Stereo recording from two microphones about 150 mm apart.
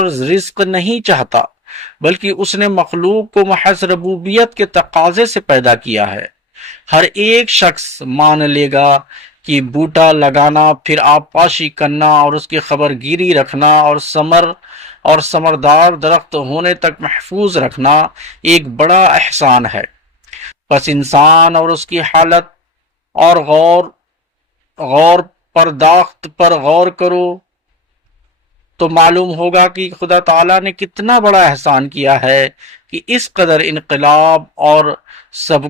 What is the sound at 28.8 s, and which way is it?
Speech, 45° right (ahead or behind).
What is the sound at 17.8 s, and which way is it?
Speech, 45° right (ahead or behind).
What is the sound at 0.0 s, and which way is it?
Speech, 45° right (ahead or behind).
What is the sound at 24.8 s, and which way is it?
Speech, 45° right (ahead or behind).